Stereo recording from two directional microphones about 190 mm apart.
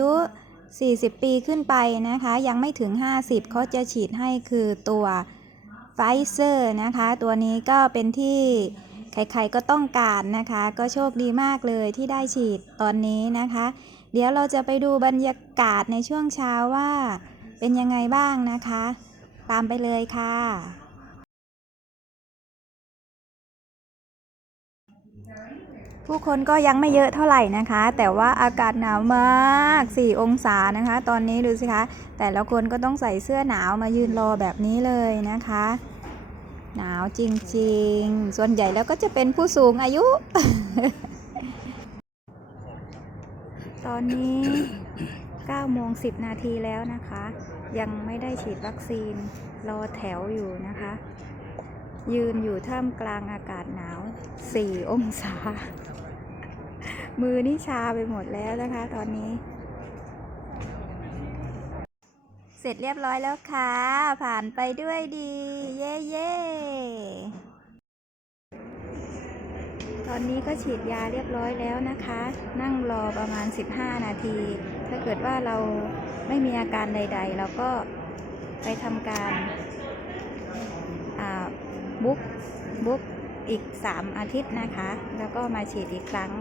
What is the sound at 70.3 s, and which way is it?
A woman's voice, 10° left (ahead or behind).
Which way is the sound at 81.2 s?
10° left (ahead or behind).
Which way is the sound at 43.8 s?
10° left (ahead or behind).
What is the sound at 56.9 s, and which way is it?
A woman's voice, 10° left (ahead or behind).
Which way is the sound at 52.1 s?
10° left (ahead or behind).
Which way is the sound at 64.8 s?
15° right (ahead or behind).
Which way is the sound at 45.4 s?
10° left (ahead or behind).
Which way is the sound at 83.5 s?
10° left (ahead or behind).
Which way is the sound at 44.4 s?
50° left (ahead or behind).